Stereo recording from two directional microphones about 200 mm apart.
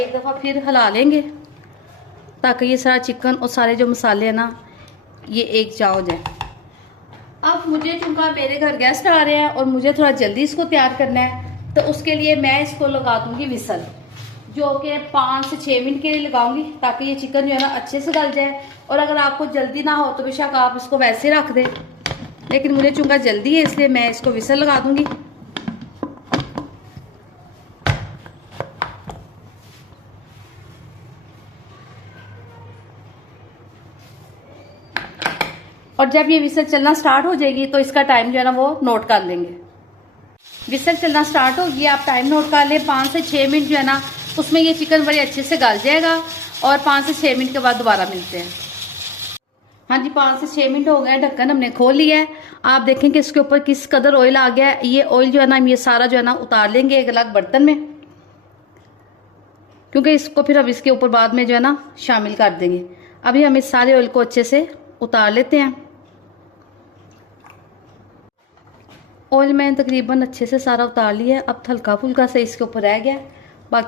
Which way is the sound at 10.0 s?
40° left (ahead or behind).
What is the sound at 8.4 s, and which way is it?
A woman's voice, 55° left (ahead or behind).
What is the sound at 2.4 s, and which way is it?
A woman's voice, 55° left (ahead or behind).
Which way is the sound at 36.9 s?
10° left (ahead or behind).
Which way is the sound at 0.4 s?
55° left (ahead or behind).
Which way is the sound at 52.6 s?
55° left (ahead or behind).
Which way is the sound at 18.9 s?
15° left (ahead or behind).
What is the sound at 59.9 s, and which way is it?
A woman's voice, 55° left (ahead or behind).